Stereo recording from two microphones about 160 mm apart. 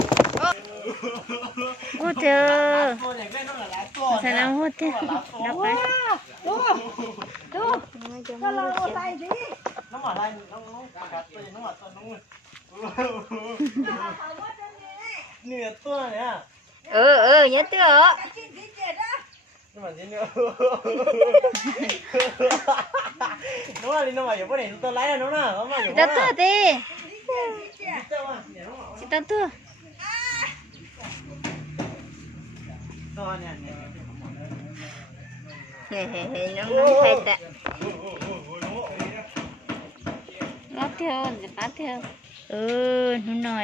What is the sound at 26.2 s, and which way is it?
Speech, 5° right (ahead or behind).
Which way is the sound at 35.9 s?
5° right (ahead or behind).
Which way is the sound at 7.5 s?
20° left (ahead or behind).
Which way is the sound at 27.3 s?
15° right (ahead or behind).